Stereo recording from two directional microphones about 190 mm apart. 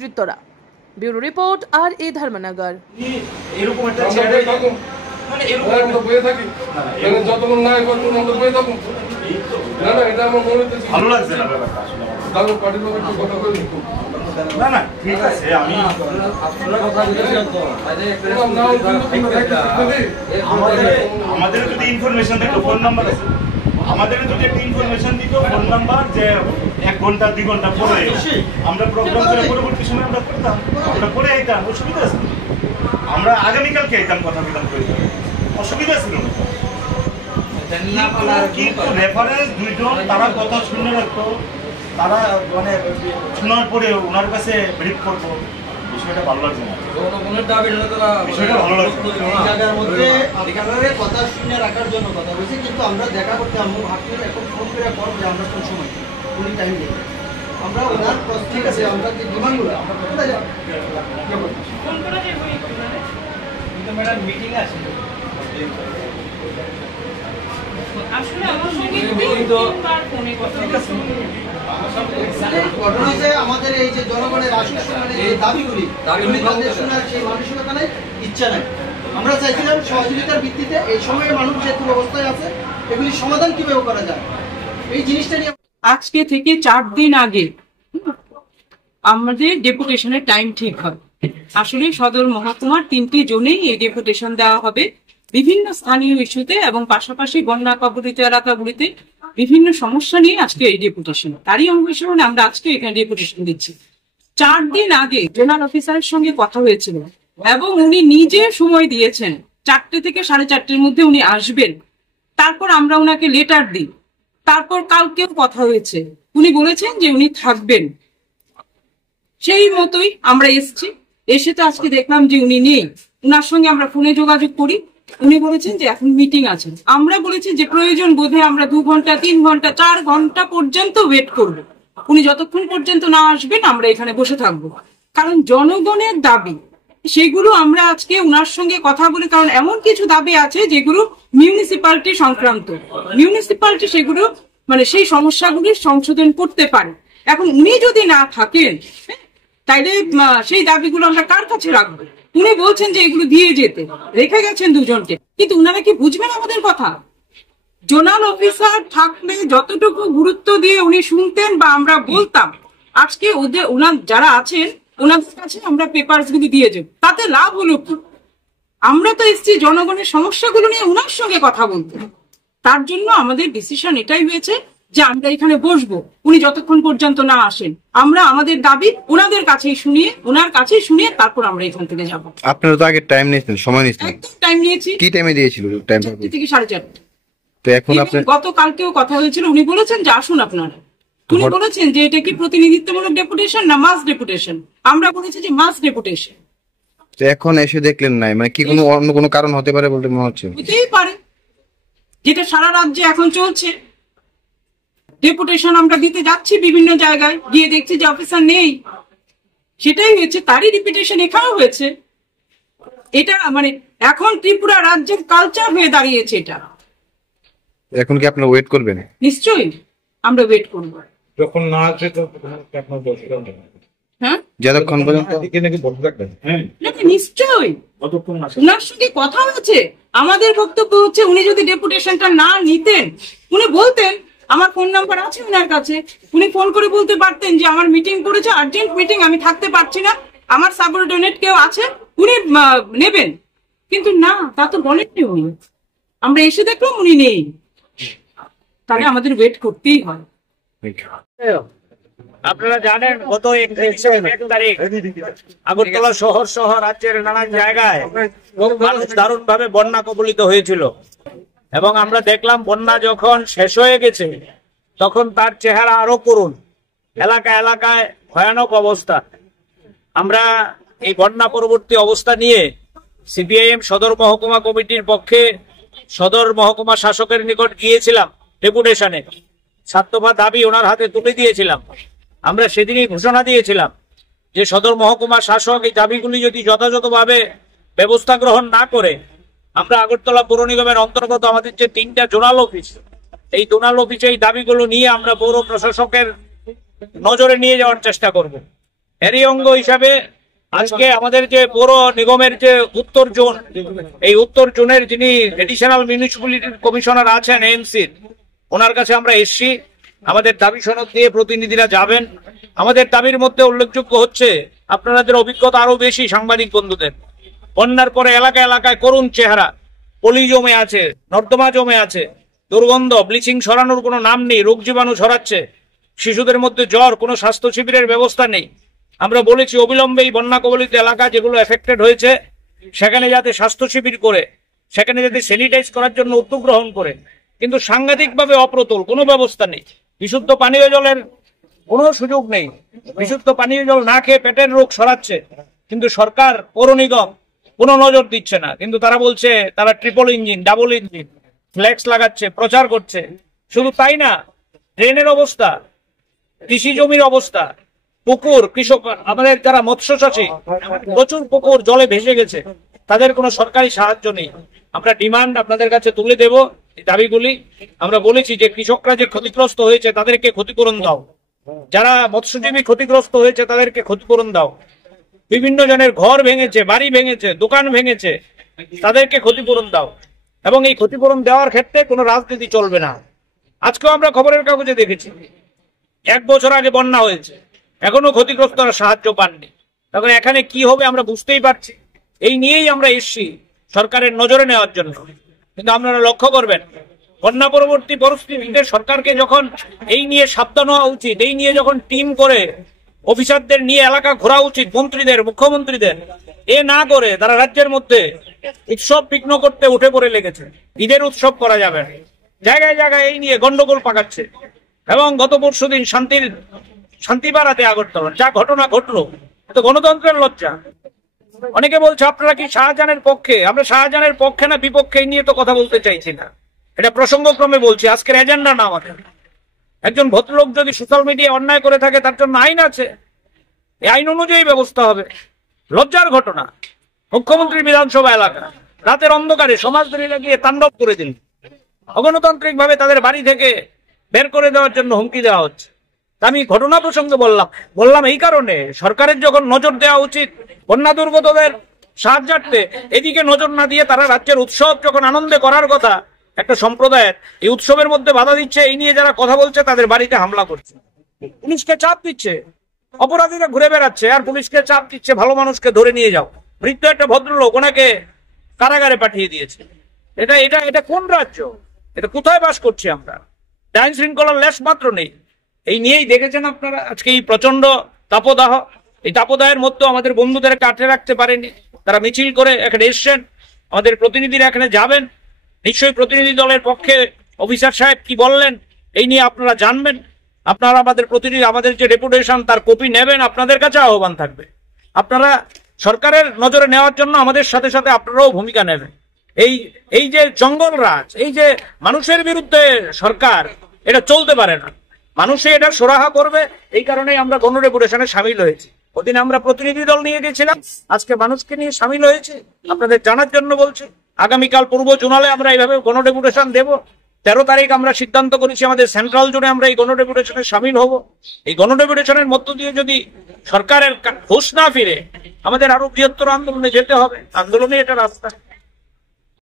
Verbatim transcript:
নেতৃত্বরা। Bureau report আর এ ধর্মনগর। এরকম একটা ছেড়ে মানে এরকম আমরা বয়ে থাকি না এর যতক্ষণ না করব আমরা বয়ে থাকব না না এটা আমার মনে হচ্ছে ভালো লাগছে না ব্যাপারটা আসলে দাদু পার্টির লোক একটু কথা বলি না না ঠিক আছে আমি আপনারা কথা বলেছিলাম তো আরে একটা আমাদের আমাদের যদি ইনফরমেশন দিত ফোন নাম্বার আছে আমাদের যদি একটা ইনফরমেশন দিত ফোন নাম্বার যে এক ঘন্টা দুই ঘন্টা পরে আমরা প্রোগ্রাম করে পরবর্তী সময় আমরা করতাম আমরা করে আইতাম অসুবিধা আছে আমরা আগামীকালকে আইতাম কথা বিধান করে অসুবিধা ছিল না কিন্তু রেফারেন্স দুইজন তারা কথা শুনে রাখতো তারা মানে শোনার পরে ওনার কাছে ব্রিফ করবো বিষয়টা ভালো লাগছে না বিষয়টা ভালো লাগছে এই জায়গার মধ্যে আপনাদের কথা শুনে রাখার জন্য কথা বলছি কিন্তু আমরা দেখা করতে আমি ভাবছি এখন ফোন করে করবো আমরা কোন সময় কোন টাইম দেব আমরা ওনার ঠিক আছে আমরা যে ডিমান্ডগুলো আমরা কোথায় যাব ফোন করে যে হই কিন্তু ম্যাডাম মিটিং আছে আসলে আমার সঙ্গে তিনবার ফোনে কথা বলছি ঘটনা যে আমাদের এই যে জনগণের আশ্বাসনের এই দাবিগুলি দাবিগুলি শোনার সেই মানসিকতা নেই ইচ্ছা নেই আমরা চাইছিলাম সহযোগিতার ভিত্তিতে এই সময়ে মানুষ যে দুরবস্থায় আছে এগুলি সমাধান কিভাবে করা যায় এই জিনিসটা নিয়ে আজকে থেকে চার দিন আগে আমাদের ডেপুটেশনের টাইম ঠিক হয় আসলে সদর মহকুমার তিনটি জোনেই এই ডেপুটেশন দেওয়া হবে বিভিন্ন স্থানীয় ইস্যুতে এবং পাশাপাশি বন্যা কবলিত এলাকাগুলিতে বিভিন্ন সমস্যা নিয়ে আজকে এই ডেপুটেশন তারই অঙ্গ হিসেবে আমরা আজকে এখানে ডেপুটেশন দিচ্ছি চার দিন আগে জোনাল অফিসারের সঙ্গে কথা হয়েছিল এবং উনি নিজে সময় দিয়েছেন চারটে থেকে সাড়ে চারটের মধ্যে উনি আসবেন তারপর আমরা ওনাকে লেটার দিই তারপর কালকেও কথা হয়েছে উনি বলেছেন যে উনি থাকবেন সেই মতোই আমরা এসছি এসে তো আজকে দেখলাম যে উনি নেই উনার সঙ্গে আমরা ফোনে যোগাযোগ করি উনি বলেছেন যে এখন মিটিং আছে আমরা বলেছি যে প্রয়োজন বোধে আমরা দু ঘন্টা তিন ঘন্টা চার ঘন্টা পর্যন্ত ওয়েট করব উনি যতক্ষণ পর্যন্ত না আসবেন আমরা এখানে বসে থাকবো কারণ জনগণের দাবি সেগুলো আমরা আজকে উনার সঙ্গে কথা বলি কারণ এমন কিছু দাবি আছে যেগুলো মিউনিসিপ্যালিটি সংক্রান্ত মিউনিসিপ্যালিটি সেগুলো মানে সেই সমস্যাগুলির সংশোধন করতে পারে এখন উনি যদি না থাকেন তাইলে সেই দাবিগুলো আমরা কার কাছে রাখবো উনি বলছেন যে এগুলো দিয়ে যেতে রেখে গেছেন দুজনকে কিন্তু উনারা কি বুঝবেন আমাদের কথা জোনাল অফিসার থাকলে যতটুকু গুরুত্ব দিয়ে উনি শুনতেন বা আমরা বলতাম আজকে ওদের ওনার যারা আছেন ওনাদের কাছে আমরা পেপারস গুলি দিয়ে যাব তাতে লাভ হলো কি আমরা তো এসছি জনগণের সমস্যাগুলো নিয়ে ওনার সঙ্গে কথা বলতে তার জন্য আমাদের ডিসিশন এটাই হয়েছে যে আমরা এখানে বসবো উনি যতক্ষণ পর্যন্ত না আসেন আমরা আমাদের দাবি ওনাদের কাছেই শুনিয়ে ওনার কাছেই শুনিয়ে তারপর আমরা এখান থেকে যাবো আপনারা তো আগে টাইম নিয়েছেন সময় নিয়েছেন একদম টাইম নিয়েছি কি টাইমে দিয়েছিল টাইম থেকে সাড়ে চারটে তো এখন আপনার গতকালকেও কথা হয়েছিল উনি বলেছেন যে আসুন আপনারা উনি বলেছেন যে এটা কি প্রতিনিধিত্বমূলক ডেপুটেশন না মাস ডেপুটেশন আমরা বলেছি যে মাস ডেপুটেশন তো এখন এসে দেখলেন নাই মানে কি কোনো অন্য কোনো কারণ হতে পারে বলতে মনে হচ্ছে হতেই পারে যেটা সারা রাজ্যে এখন চলছে ডেপুটেশন আমরা দিতে যাচ্ছি বিভিন্ন জায়গায় গিয়ে দেখছি যে অফিসার নেই সেটাই হয়েছে তারই রিপিটেশন এখানেও হয়েছে এটা মানে এখন ত্রিপুরা রাজ্যের কালচার হয়ে দাঁড়িয়েছে এটা এখন কি আপনারা ওয়েট করবেন নিশ্চয়ই আমরা ওয়েট করব যখন না আসবে তো আপনারা বসে থাকবেন হ্যাঁ যতক্ষণ পর্যন্ত এখানে কি বসে থাকবেন হ্যাঁ না নিশ্চয়ই যতক্ষণ না ওনার সঙ্গে কথা হচ্ছে আমাদের বক্তব্য হচ্ছে উনি যদি ডেপুটেশনটা না নিতেন উনি বলতেন আমার ফোন নাম্বার আছে ওনার কাছে উনি ফোন করে বলতে পারতেন যে আমার মিটিং করেছে আর্জেন্ট মিটিং আমি থাকতে পারছি না আমার সাবঅর্ডিনেট কেউ আছে উনি নেবেন কিন্তু না তা তো বলেননি উনি আমরা এসে দেখলাম উনি নেই তাহলে আমাদের ওয়েট করতেই হয় আপনারা জানেন গত এক তারিখ আগরতলা শহর সহ রাজ্যের নানান জায়গায় মানুষ দারুণ ভাবে বন্যা কবলিত হয়েছিল এবং আমরা দেখলাম বন্যা যখন শেষ হয়ে গেছে তখন তার চেহারা আরো করুণ এলাকা এলাকায় ভয়ানক অবস্থা আমরা এই বন্যা পরবর্তী অবস্থা নিয়ে সিপিআইএম সদর মহকুমা কমিটির পক্ষে সদর মহকুমা শাসকের নিকট গিয়েছিলাম ডেপুটেশনে, সাত দফা দাবি ওনার হাতে তুলে দিয়েছিলাম। আমরা সেদিনই ঘোষণা দিয়েছিলাম যে সদর মহকুমা শাসক এই দাবিগুলি যদি যথাযথভাবে ব্যবস্থা গ্রহণ না করে আমরা আগরতলা পৌর নিগমের অন্তর্গত আমাদের যে তিনটা জোনাল অফিস, এই জোনাল অফিসে এই দাবিগুলো নিয়ে আমরা পৌর প্রশাসকের নজরে নিয়ে যাওয়ার চেষ্টা করব। এরই অঙ্গ হিসাবে আজকে আমাদের যে পৌর নিগমের যে উত্তর জোন, এই উত্তর জোনের যিনি এডিশনাল মিউনিসিপ্যালিটি কমিশনার আছেন এএমসির, ওনার কাছে আমরা এসছি। আমাদের দাবি সনদ দিয়ে প্রতিনিধিরা যাবেন। আমাদের দাবির মধ্যে উল্লেখযোগ্য হচ্ছে, আপনাদের অভিজ্ঞতা আরো বেশি সাংবাদিক বন্ধুদের, বন্যার পরে এলাকা এলাকায় করুণ চেহারা, পলি জমে আছে, নর্দমা জমে আছে, দুর্গন্ধ, ব্লিচিং সরানোর কোনো নাম নেই, রোগ জীবাণু ছড়াচ্ছে, শিশুদের মধ্যে জ্বর, কোনো স্বাস্থ্য শিবিরের ব্যবস্থা নেই। আমরা বলেছি অবিলম্বে এই বন্যা কবলিত এলাকা যেগুলো এফেক্টেড হয়েছে সেখানে যাতে স্বাস্থ্য শিবির করে, সেখানে যাতে স্যানিটাইজ করার জন্য উদ্যোগ গ্রহণ করে, কিন্তু সাংঘাতিকভাবে অপ্রতুল, কোনো ব্যবস্থা নেই। বিশুদ্ধ পানীয় জলের কোনো সুযোগ নেই, বিশুদ্ধ পানীয় জল না খেয়ে পেটের রোগ ছড়াচ্ছে, কিন্তু সরকার পৌর নিগম কোনো নজর দিচ্ছে না। কিন্তু তারা বলছে তারা triple engine, double engine, flakes লাগাচ্ছে, প্রচার করছে। শুধু তাই না, ড্রেনের অবস্থা, কৃষি জমির অবস্থা, পুকুর, কৃষক আমাদের যারা মৎস্য চাষী, প্রচুর পুকুর জলে ভেসে গেছে, তাদের কোনো সরকারি সাহায্য নেই। আমরা ডিমান্ড আপনাদের কাছে তুলে দেব দাবিগুলি। আমরা বলেছি যে কৃষকরা যে ক্ষতিগ্রস্ত হয়েছে তাদেরকে ক্ষতিপূরণ দাও, যারা মৎস্যজীবী ক্ষতিগ্রস্ত হয়েছে তাদেরকে ক্ষতিপূরণ দাও, বিভিন্ন জনের ঘর ভেঙেছে, বাড়ি ভেঙেছে, দোকান ভেঙেছে, তাদেরকে ক্ষতিপূরণ দাও, এবং এই ক্ষতিপূরণ দেওয়ার ক্ষেত্রে কোনো রাজনীতি চলবে না। আজকেও আমরা খবরের কাগজে দেখেছি এক বছর আগে বন্যা হয়েছে, এখনো ক্ষতিগ্রস্তরা সাহায্য পাননি। তখন এখানে কি হবে আমরা বুঝতেই পারছি। এই নিয়েই আমরা এসছি সরকারের নজরে নেওয়ার জন্য। কিন্তু আপনারা লক্ষ্য করবেন, বন্যা পরবর্তী পরিস্থিতিতে সরকারকে যখন এই নিয়ে সাবধান হওয়া উচিত, এই নিয়ে যখন টিম করে অফিসারদের নিয়ে এলাকা ঘোরা উচিত, মন্ত্রীদের, মুখ্যমন্ত্রীদের, এ না করে তারা রাজ্যের মধ্যে উৎসব বিঘ্ন করতে উঠে পড়ে লেগেছে। ঈদের উৎসব করা যাবে, জায়গায় জায়গায় এই নিয়ে গন্ডগোল পাকাচ্ছে। এবং গত পরশু দিন শান্তির শান্তিপাড়াতে আগরতলা যা ঘটনা ঘটলো, তো গণতন্ত্রের লজ্জা। অনেকে বলছে আপনারা কি শাহজাহানের পক্ষে? আমরা শাহজাহানের পক্ষে না বিপক্ষে নিয়ে তো কথা বলতে চাইছি না, এটা প্রসঙ্গক্রমে বলছি, আজকের এজেন্ডা না আমাদের। একজন ভদ্রলোক যদি সোশ্যাল মিডিয়ায় অন্যায় করে থাকে তার জন্য আইন আছে, এই আইন অনুযায়ী ব্যবস্থা হবে। লজ্জার ঘটনা, মুখ্যমন্ত্রীর বিধানসভা এলাকা রাতের অন্ধকারে সমাজদ্রোহী লাগিয়ে তাণ্ডব করে দিল। অগণতান্ত্রিক ভাবে তাদের বাড়ি থেকে বের করে দেওয়ার জন্য হুমকি দেওয়া হচ্ছে। আমি ঘটনা প্রসঙ্গে বললাম বললাম এই কারণে, সরকারের যখন নজর দেওয়া উচিত বন্যা দুর্গতদের সাহায্যার্থে, এদিকে নজর না দিয়ে তারা রাজ্যের উৎসব যখন আনন্দে করার কথা একটা সম্প্রদায়ের, এই উৎসবের মধ্যে বাধা দিচ্ছে। এই নিয়ে যারা কথা বলছে তাদের বাড়িতে হামলা করছে, পুলিশকে চাপ দিচ্ছে, অপরাধীরা ঘুরে বেড়াচ্ছে আর পুলিশকে চাপ দিচ্ছে ভালো মানুষকে ধরে নিয়ে যাও। বৃদ্ধ একটা ভদ্রলোক, ওনাকে কারাগারে পাঠিয়ে দিয়েছে। এটা এটা এটা কোন রাজ্য? এটা কোথায় বাস করছি আমরা? আইন শৃঙ্খলার লেশ মাত্র নেই। এই নিয়েই দেখেছেন আপনারা আজকে এই প্রচন্ড তাপদাহ, এই তাপদাহের মধ্যে আমাদের বন্ধুদেরকে আটকে রাখতে পারেনি, তারা মিছিল করে এখানে এসছেন। আমাদের প্রতিনিধিরা এখানে যাবেন, নিশ্চয়ই প্রতিনিধি দলের পক্ষে অফিসার সাহেব কি বললেন এই নিয়ে আপনারা জানবেন। আপনারা আমাদের প্রতিনিধি, আমাদের যে ডেপুটেশন তার কপি নেবেন, আপনাদের কাছে আহ্বান থাকবে আপনারা সরকারের নজরে নেওয়ার জন্য আমাদের সাথে সাথে আপনারাও ভূমিকা নেবেন। এই এই যে জঙ্গল রাজ, এই যে মানুষের বিরুদ্ধে সরকার, এটা চলতে পারে না। মানুষে এটা সুরাহা করবে, এই কারণেই আমরা গণ ডেপুটেশনে সামিল হয়েছি। ওদিন আমরা প্রতিনিধি দল নিয়ে গেছিলাম, আজকে মানুষকে নিয়ে সামিল হয়েছে। আপনাদের জানার জন্য বলছি, আগামীকাল পূর্ব জোনালে আমরা এইভাবে গণ ডেপুটেশন দেবো। তেরো তারিখ আমরা সিদ্ধান্ত করেছি আমাদের সেন্ট্রাল জোনে আমরা এই গণ ডেপুটেশনে সামিল হব। এই গণ ডেপুটেশনের মধ্য দিয়ে যদি সরকারের হুঁশ না ফিরে, আমাদের আরো বৃহত্তর আন্দোলনে যেতে হবে। আন্দোলনে এটা রাস্তা।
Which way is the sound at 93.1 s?
35° left (ahead or behind).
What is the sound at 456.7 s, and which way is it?
A man's voice, 10° left (ahead or behind).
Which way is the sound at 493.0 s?
25° left (ahead or behind).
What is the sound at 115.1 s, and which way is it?
A woman's voice, 30° left (ahead or behind).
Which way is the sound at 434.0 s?
30° left (ahead or behind).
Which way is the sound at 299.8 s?
35° left (ahead or behind).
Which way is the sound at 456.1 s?
35° left (ahead or behind).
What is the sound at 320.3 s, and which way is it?
A man's voice, 35° left (ahead or behind).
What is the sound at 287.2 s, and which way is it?
A man's voice, 35° left (ahead or behind).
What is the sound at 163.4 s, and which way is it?
Speech, centre (ahead or behind).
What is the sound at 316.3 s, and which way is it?
A man's voice, 25° left (ahead or behind).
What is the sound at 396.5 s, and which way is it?
Speech, 30° left (ahead or behind).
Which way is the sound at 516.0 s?
10° left (ahead or behind).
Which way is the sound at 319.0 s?
5° left (ahead or behind).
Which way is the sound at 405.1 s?
25° left (ahead or behind).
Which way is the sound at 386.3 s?
25° left (ahead or behind).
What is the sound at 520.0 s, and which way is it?
A man's voice, 25° left (ahead or behind).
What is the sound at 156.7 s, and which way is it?
A woman's voice, 30° left (ahead or behind).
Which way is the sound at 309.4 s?
10° left (ahead or behind).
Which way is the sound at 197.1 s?
10° left (ahead or behind).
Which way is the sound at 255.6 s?
35° left (ahead or behind).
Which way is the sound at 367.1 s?
30° left (ahead or behind).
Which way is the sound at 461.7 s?
30° left (ahead or behind).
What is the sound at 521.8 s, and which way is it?
A man's voice, 25° left (ahead or behind).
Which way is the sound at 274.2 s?
30° left (ahead or behind).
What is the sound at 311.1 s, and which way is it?
A man's voice, 35° left (ahead or behind).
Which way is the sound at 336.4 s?
10° left (ahead or behind).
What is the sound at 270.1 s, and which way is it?
A man's voice, 25° left (ahead or behind).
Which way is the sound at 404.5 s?
5° left (ahead or behind).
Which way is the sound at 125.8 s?
30° left (ahead or behind).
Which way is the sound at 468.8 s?
30° left (ahead or behind).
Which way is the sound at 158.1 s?
20° left (ahead or behind).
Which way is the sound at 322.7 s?
10° left (ahead or behind).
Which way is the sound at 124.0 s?
25° left (ahead or behind).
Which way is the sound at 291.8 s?
35° left (ahead or behind).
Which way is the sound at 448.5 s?
35° left (ahead or behind).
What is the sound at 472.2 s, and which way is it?
A man's voice, 30° left (ahead or behind).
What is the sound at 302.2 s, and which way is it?
A man's voice, 10° left (ahead or behind).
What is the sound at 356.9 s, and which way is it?
Speech, 30° left (ahead or behind).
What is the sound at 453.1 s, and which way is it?
A man's voice, 35° left (ahead or behind).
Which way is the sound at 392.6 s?
35° left (ahead or behind).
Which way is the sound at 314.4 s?
35° left (ahead or behind).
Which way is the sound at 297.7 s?
35° left (ahead or behind).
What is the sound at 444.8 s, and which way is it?
Speech, 25° left (ahead or behind).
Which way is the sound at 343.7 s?
30° left (ahead or behind).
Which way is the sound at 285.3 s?
30° left (ahead or behind).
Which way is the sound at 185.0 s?
10° left (ahead or behind).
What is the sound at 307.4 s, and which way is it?
A man's voice, 10° left (ahead or behind).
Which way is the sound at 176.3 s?
10° left (ahead or behind).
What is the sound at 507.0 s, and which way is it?
A man's voice, 15° left (ahead or behind).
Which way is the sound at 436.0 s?
25° left (ahead or behind).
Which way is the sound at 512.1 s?
30° left (ahead or behind).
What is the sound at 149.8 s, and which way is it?
A woman's voice, 30° left (ahead or behind).